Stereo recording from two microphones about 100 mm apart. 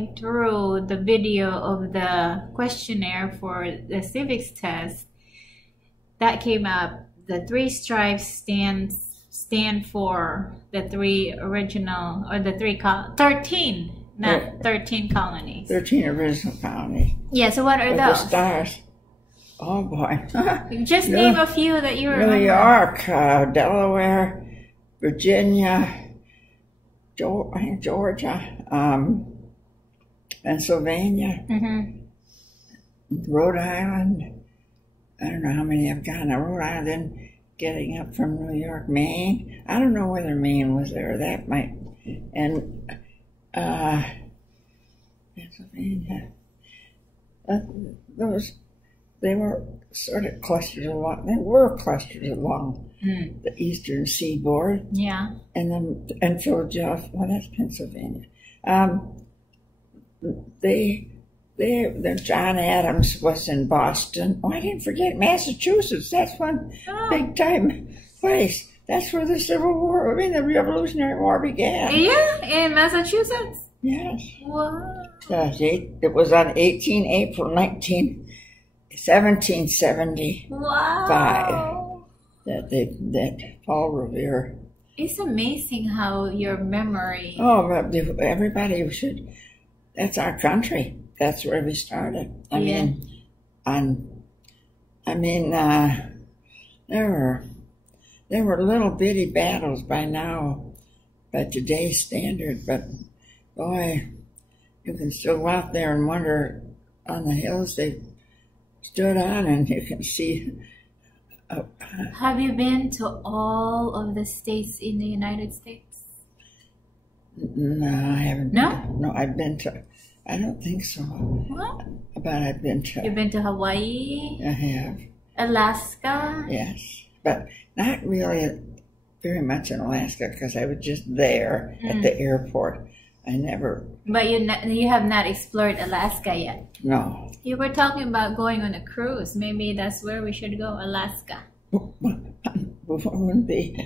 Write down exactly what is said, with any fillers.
through the video of the questionnaire for the civics test, that came up. The three stripes stands stand for the three original, or the three col thirteen, not uh, thirteen colonies. Thirteen original colonies. Yeah. So what are With those? The stars. Oh boy. Just no, name a few that you remember. New York, uh, Delaware, Virginia, Georgia, um, Pennsylvania, mm-hmm. Rhode Island. I don't know how many I've gotten. Rhode Island, then getting up from New York, Maine. I don't know whether Maine was there. That might. And uh, Pennsylvania. Uh, those, they were sort of clustered along. They were clustered along mm. the eastern seaboard. Yeah. And then and Philadelphia. Well, that's Pennsylvania. Um, they. They, the John Adams was in Boston. Oh, I didn't forget Massachusetts. That's one oh. big time place. That's where the Civil War, I mean, the Revolutionary War began. Yeah, in Massachusetts? Yes. Wow. It was on eighteenth of April, seventeen seventy-five. Wow. That, they, that Paul Revere. It's amazing how your memory... Oh, everybody should... That's our country. That's where we started. I yeah. mean, on, I mean, uh, there were, there were little bitty battles by now, by today's standard, but boy, you can still go out there and wonder on the hills they stood on, and you can see. Uh, Have you been to all of the states in the United States? No, I haven't. No? Been, no, I've been to... I don't think so. What? But I've been to... You've been to Hawaii? I have. Alaska? Yes. But not really very much in Alaska, because I was just there mm. at the airport. I never... But you you have not explored Alaska yet? No. You were talking about going on a cruise. Maybe that's where we should go, Alaska. Wouldn't be...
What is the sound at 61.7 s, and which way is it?
Speech, centre (ahead or behind).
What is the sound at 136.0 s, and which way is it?
A woman's voice, 20° right (ahead or behind).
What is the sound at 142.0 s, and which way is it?
Cough, 15° left (ahead or behind).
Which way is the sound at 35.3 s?
15° left (ahead or behind).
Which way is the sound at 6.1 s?
10° right (ahead or behind).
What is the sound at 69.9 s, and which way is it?
Speech, 15° left (ahead or behind).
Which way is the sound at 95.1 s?
15° left (ahead or behind).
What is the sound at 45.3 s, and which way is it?
Speech, 15° left (ahead or behind).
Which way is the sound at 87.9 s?
15° left (ahead or behind).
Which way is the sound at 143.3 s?
10° left (ahead or behind).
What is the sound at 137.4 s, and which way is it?
A woman's voice, 15° right (ahead or behind).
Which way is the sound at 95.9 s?
15° left (ahead or behind).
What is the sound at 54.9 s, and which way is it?
Speech, 10° right (ahead or behind).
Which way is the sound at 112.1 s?
15° right (ahead or behind).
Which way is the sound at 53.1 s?
15° right (ahead or behind).